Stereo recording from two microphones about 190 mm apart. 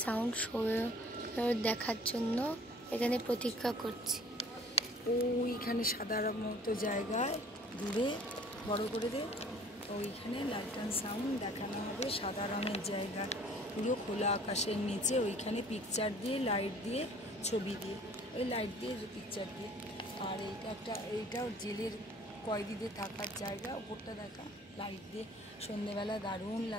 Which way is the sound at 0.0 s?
5° left (ahead or behind).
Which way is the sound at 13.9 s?
35° left (ahead or behind).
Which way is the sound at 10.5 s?
30° left (ahead or behind).